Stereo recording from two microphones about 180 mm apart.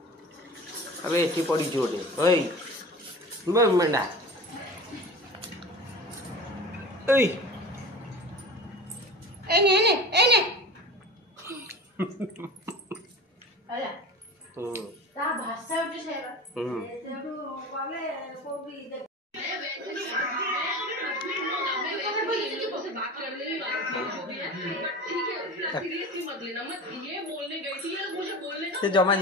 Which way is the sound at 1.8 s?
15° left (ahead or behind).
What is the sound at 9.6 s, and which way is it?
Speech, 70° right (ahead or behind).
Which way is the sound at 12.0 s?
10° right (ahead or behind).